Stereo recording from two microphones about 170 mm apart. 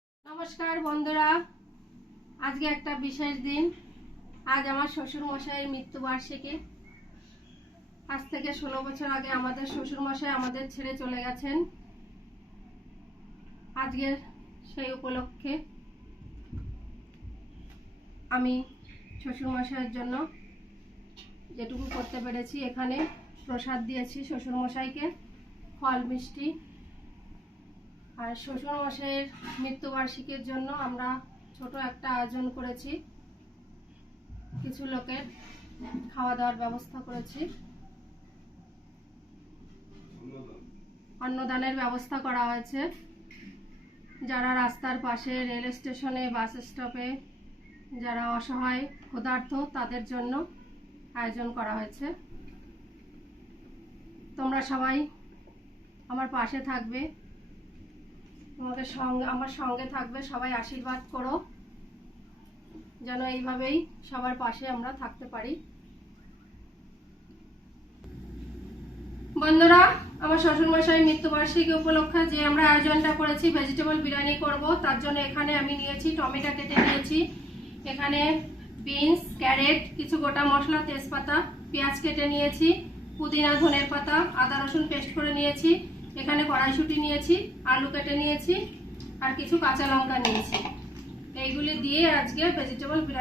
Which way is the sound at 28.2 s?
20° left (ahead or behind).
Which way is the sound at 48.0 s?
Centre (ahead or behind).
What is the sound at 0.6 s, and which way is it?
A woman's voice, 20° left (ahead or behind).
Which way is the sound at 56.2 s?
Centre (ahead or behind).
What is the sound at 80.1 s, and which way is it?
A woman's voice, 5° left (ahead or behind).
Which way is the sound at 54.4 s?
Centre (ahead or behind).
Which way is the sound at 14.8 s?
25° left (ahead or behind).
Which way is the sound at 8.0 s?
20° left (ahead or behind).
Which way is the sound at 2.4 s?
25° left (ahead or behind).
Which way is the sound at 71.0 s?
10° left (ahead or behind).